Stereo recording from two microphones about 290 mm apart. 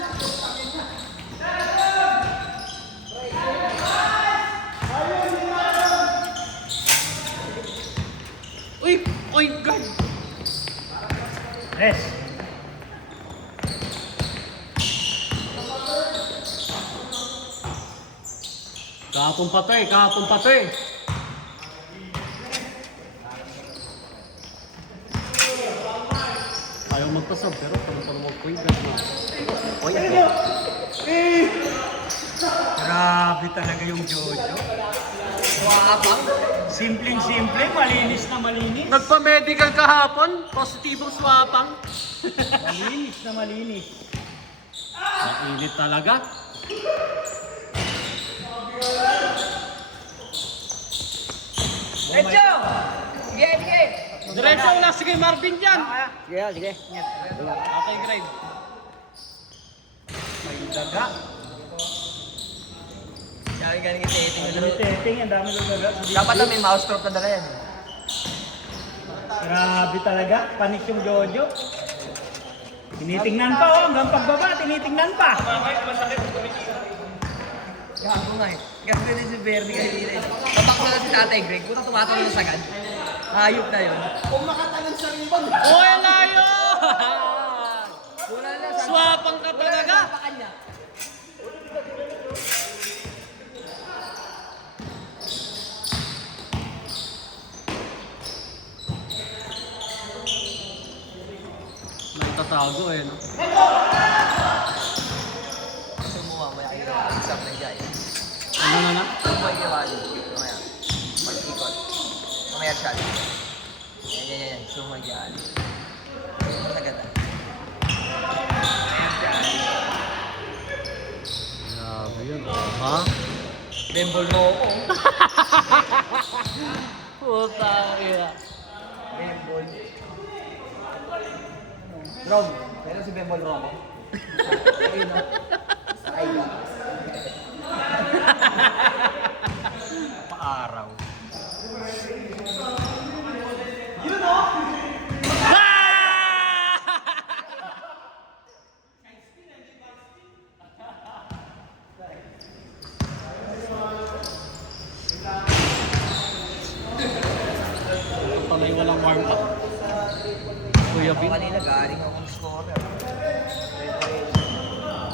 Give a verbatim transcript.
Uy! Uy! God! Rest! Kahapon pa to eh! Kahapon pa to eh! Ayaw magpasab pero parang mag-point na. Oy! Eh! Grabe talaga yung Jojo. Wakapang. Simpleng-simple, malinis na malinis. Nagpa-medical kahapon, positibong swapang. Malinis na malinis. Mainit talaga. Lecho! Sige, sige. Diretso na, sige Marvin dyan. Sige, sige. Okay, grade. May daga. Kaya galing i-taping na dala. I-taping, ang dami ng daga. Dapat na may mouse stroke na dala yan. Grabe talaga, panik yung Jojo. Tinitingnan pa oh, hanggang pagbaba, tinitingnan pa. Gago nga eh. Gago na si Bernie kanina eh. Tapak na lang si Tatay Greg, puta tumatang na sagad. Hayop na yun. Kung makatangan sa ribang. Uy, layo! Swapang ka talaga. Tatago eh, no? Sumuha, may ayaw exam na dyan. Ano na na? Sumuha yung wali. Mamaya. Mag-ikot. Mamaya shot. Yan, yan, yan. Sumuha dyan. Masagad na. Grabe yun. Ha? Dembol mo ako. Puta kaya. Dembol. Rom, meron si Bembol Romo. Ayun o. Ayun. Paaraw. Yun o! Palay walang warm up. Kuya Bin? Kanina galing akong scorer.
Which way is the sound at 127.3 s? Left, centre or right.
Centre.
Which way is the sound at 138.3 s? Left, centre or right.
Right.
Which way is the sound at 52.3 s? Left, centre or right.
Right.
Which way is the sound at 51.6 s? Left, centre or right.
Centre.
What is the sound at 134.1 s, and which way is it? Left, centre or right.
Chuckle, right.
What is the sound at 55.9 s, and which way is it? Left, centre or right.
Speech, centre.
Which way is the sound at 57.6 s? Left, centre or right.
Right.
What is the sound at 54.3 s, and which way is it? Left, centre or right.
Speech, right.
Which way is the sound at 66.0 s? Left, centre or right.
Centre.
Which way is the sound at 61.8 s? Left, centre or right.
Centre.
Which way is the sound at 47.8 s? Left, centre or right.
Centre.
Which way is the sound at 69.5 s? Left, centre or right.
Left.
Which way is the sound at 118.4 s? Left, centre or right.
Centre.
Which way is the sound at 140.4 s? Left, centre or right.
Centre.